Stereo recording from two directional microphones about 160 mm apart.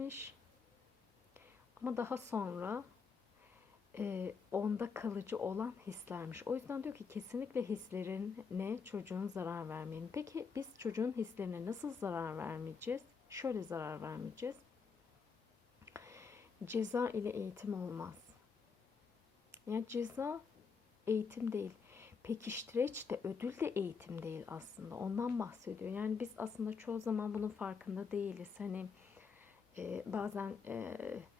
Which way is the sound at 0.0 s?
15° right (ahead or behind).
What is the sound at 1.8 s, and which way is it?
Speech, 15° right (ahead or behind).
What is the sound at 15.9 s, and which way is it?
Speech, 20° right (ahead or behind).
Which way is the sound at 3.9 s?
15° right (ahead or behind).